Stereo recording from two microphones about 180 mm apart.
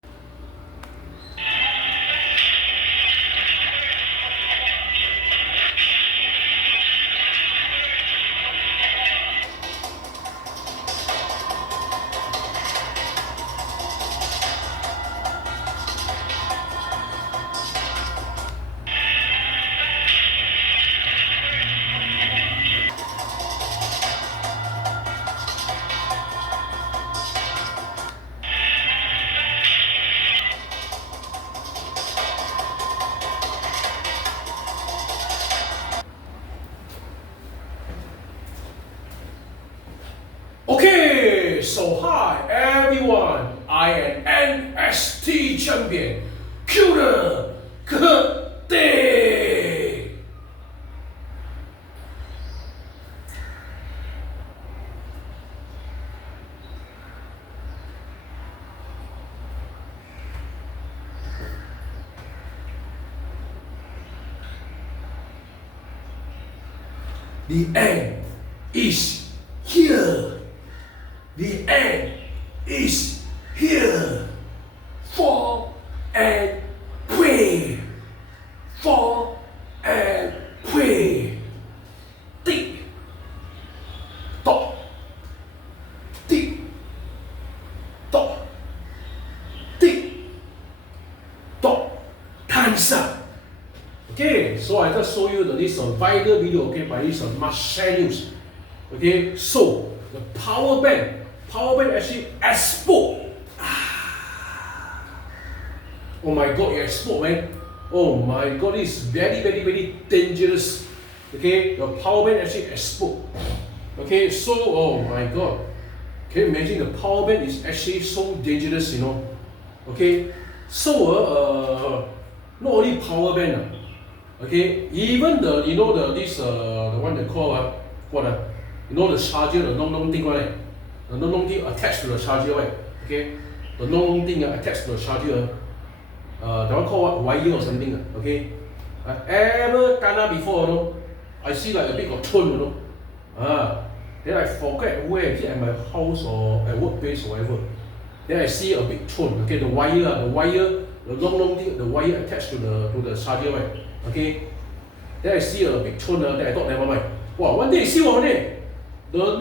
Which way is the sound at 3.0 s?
40° right (ahead or behind).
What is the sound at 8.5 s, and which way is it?
Music, 45° right (ahead or behind).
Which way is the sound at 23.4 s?
45° right (ahead or behind).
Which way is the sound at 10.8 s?
40° right (ahead or behind).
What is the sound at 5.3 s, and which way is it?
Music, 45° right (ahead or behind).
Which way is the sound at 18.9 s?
50° right (ahead or behind).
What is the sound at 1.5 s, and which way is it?
Music, 35° right (ahead or behind).